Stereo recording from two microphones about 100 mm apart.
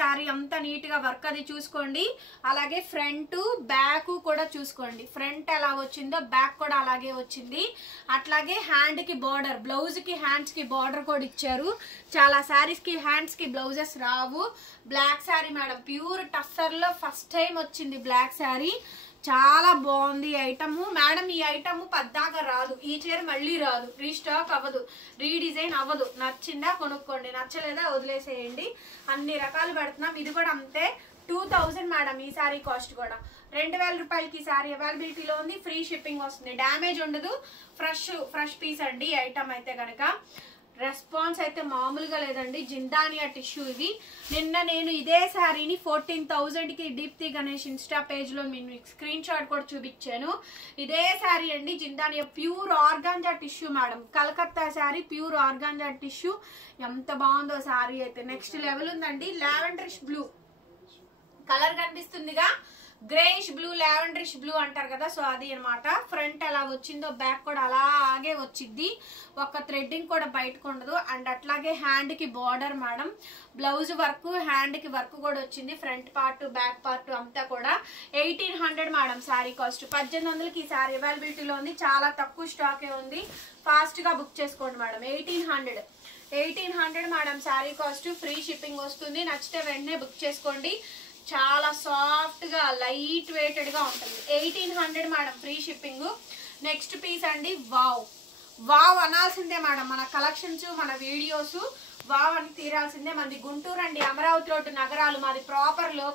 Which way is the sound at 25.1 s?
15° right (ahead or behind).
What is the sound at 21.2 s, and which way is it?
A woman's voice, 10° right (ahead or behind).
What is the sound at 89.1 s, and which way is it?
A woman's voice, centre (ahead or behind).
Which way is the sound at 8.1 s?
30° right (ahead or behind).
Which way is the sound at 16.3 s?
10° right (ahead or behind).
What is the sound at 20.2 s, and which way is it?
A woman's voice, 15° right (ahead or behind).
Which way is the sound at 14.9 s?
20° right (ahead or behind).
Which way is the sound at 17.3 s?
25° right (ahead or behind).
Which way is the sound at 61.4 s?
25° right (ahead or behind).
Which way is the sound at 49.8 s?
15° right (ahead or behind).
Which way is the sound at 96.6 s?
20° right (ahead or behind).